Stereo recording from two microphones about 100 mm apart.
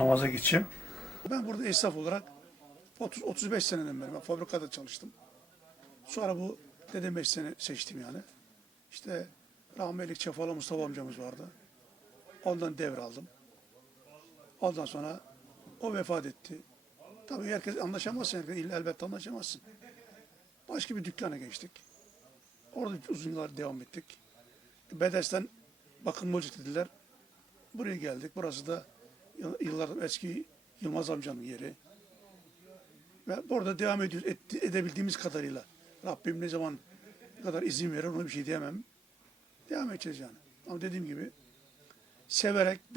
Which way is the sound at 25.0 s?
50° left (ahead or behind).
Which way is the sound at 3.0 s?
40° left (ahead or behind).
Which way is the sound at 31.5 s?
50° left (ahead or behind).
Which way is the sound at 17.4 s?
50° left (ahead or behind).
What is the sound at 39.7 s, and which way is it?
Speech, 40° left (ahead or behind).